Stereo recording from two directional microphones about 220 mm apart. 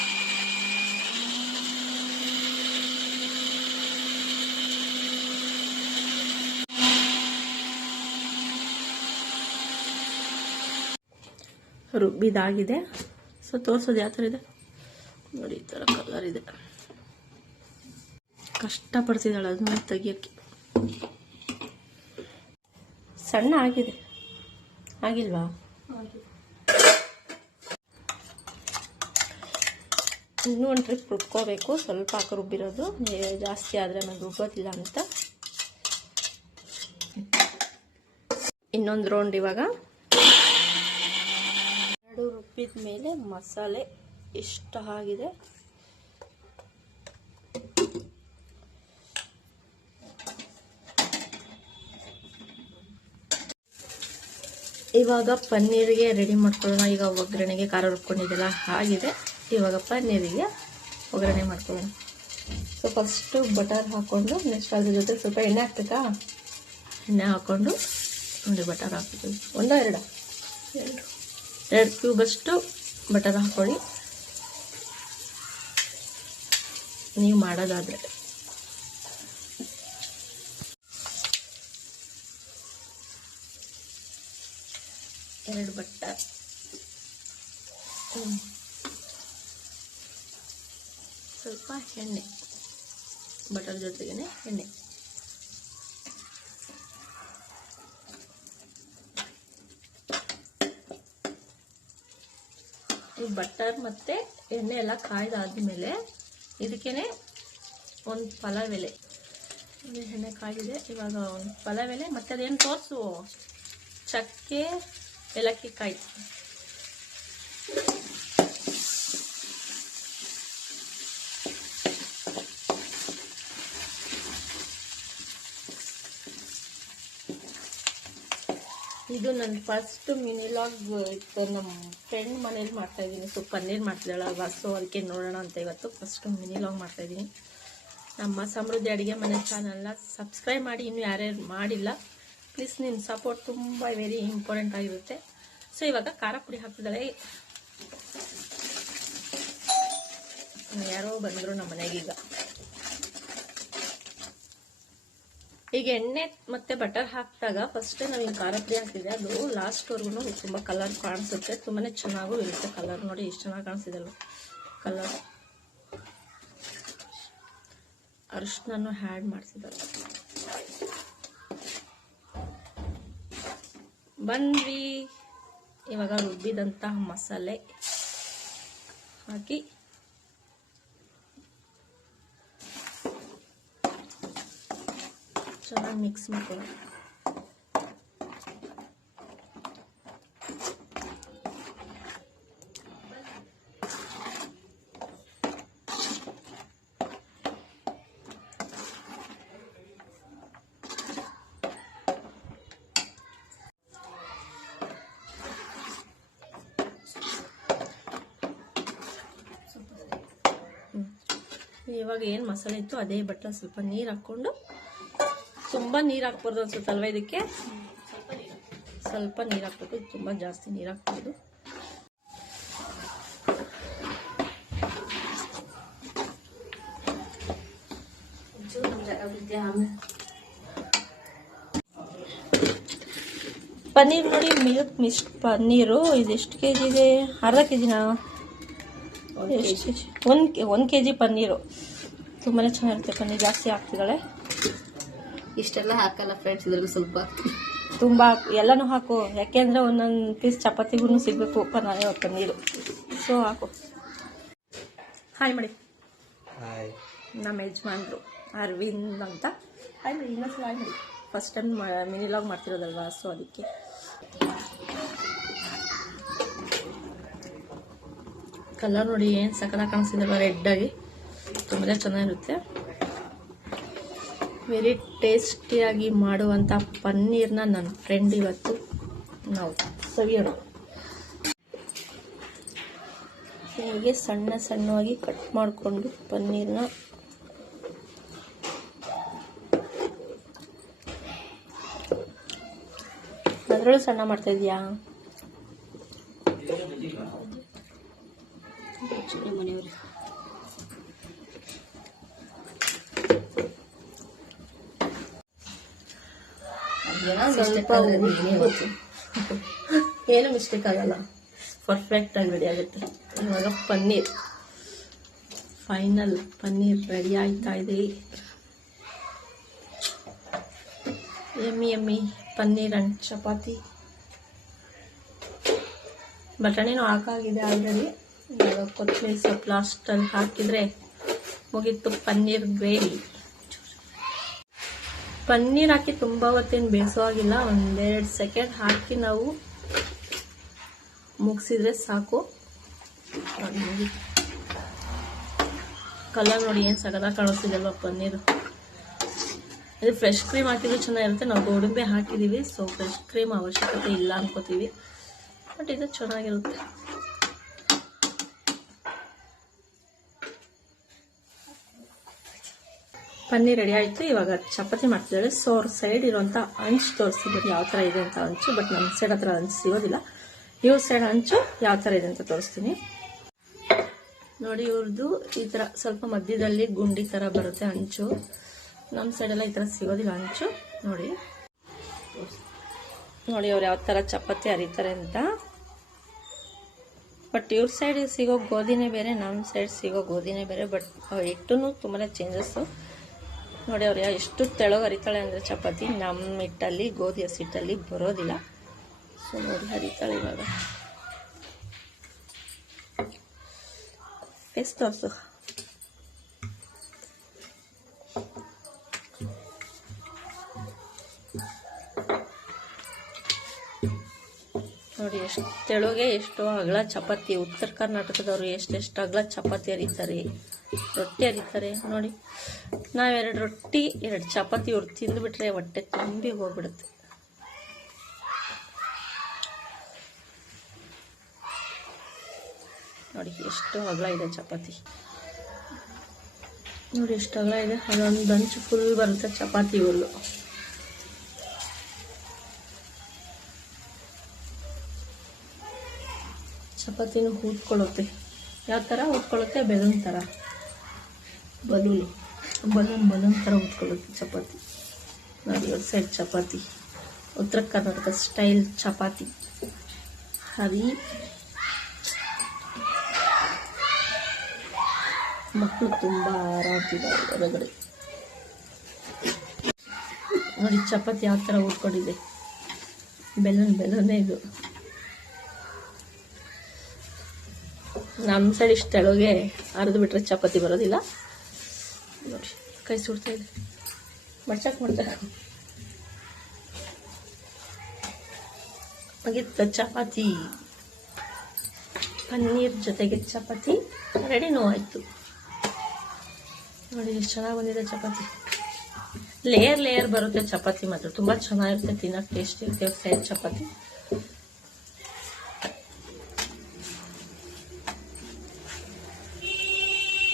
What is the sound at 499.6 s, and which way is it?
Speech, centre (ahead or behind).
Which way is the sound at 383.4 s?
Centre (ahead or behind).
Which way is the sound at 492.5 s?
Centre (ahead or behind).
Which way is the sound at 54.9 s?
10° left (ahead or behind).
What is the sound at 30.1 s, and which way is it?
Speech, centre (ahead or behind).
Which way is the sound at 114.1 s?
Centre (ahead or behind).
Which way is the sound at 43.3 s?
10° right (ahead or behind).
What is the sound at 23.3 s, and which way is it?
A woman's voice, 10° right (ahead or behind).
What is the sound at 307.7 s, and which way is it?
Speech, 10° right (ahead or behind).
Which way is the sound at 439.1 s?
5° left (ahead or behind).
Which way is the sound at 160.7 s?
Centre (ahead or behind).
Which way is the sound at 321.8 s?
Centre (ahead or behind).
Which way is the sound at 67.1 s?
Centre (ahead or behind).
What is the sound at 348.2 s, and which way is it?
Speech, centre (ahead or behind).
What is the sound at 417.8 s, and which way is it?
Speech, centre (ahead or behind).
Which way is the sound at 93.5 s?
Centre (ahead or behind).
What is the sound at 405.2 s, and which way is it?
Speech, 10° left (ahead or behind).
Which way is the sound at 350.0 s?
Centre (ahead or behind).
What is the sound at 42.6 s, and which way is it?
A woman's voice, 25° right (ahead or behind).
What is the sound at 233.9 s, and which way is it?
Speech, centre (ahead or behind).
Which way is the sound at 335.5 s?
5° right (ahead or behind).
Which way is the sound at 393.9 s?
5° left (ahead or behind).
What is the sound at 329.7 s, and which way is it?
Speech, 5° right (ahead or behind).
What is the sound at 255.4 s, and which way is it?
Speech, 10° left (ahead or behind).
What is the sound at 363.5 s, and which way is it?
A woman's voice, 5° left (ahead or behind).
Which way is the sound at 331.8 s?
5° right (ahead or behind).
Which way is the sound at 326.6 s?
10° right (ahead or behind).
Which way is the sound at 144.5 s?
Centre (ahead or behind).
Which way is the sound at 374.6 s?
10° right (ahead or behind).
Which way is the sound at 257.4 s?
10° left (ahead or behind).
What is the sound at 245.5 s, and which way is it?
A woman's voice, 35° right (ahead or behind).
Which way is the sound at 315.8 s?
Centre (ahead or behind).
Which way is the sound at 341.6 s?
10° right (ahead or behind).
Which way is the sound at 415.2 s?
Centre (ahead or behind).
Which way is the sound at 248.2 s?
10° right (ahead or behind).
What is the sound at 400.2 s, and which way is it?
A woman's voice, 5° right (ahead or behind).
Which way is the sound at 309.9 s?
15° right (ahead or behind).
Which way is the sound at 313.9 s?
Centre (ahead or behind).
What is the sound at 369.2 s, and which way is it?
A woman's voice, 10° left (ahead or behind).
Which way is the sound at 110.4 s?
Centre (ahead or behind).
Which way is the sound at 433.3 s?
Centre (ahead or behind).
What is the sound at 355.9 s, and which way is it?
Speech, centre (ahead or behind).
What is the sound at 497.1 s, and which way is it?
Speech, centre (ahead or behind).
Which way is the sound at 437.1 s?
5° left (ahead or behind).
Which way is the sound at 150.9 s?
Centre (ahead or behind).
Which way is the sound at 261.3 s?
15° left (ahead or behind).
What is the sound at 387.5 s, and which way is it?
Speech, centre (ahead or behind).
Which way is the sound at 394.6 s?
Centre (ahead or behind).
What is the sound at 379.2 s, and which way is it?
A woman's voice, 20° right (ahead or behind).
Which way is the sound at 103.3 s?
20° left (ahead or behind).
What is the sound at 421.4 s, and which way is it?
Speech, centre (ahead or behind).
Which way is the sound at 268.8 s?
Centre (ahead or behind).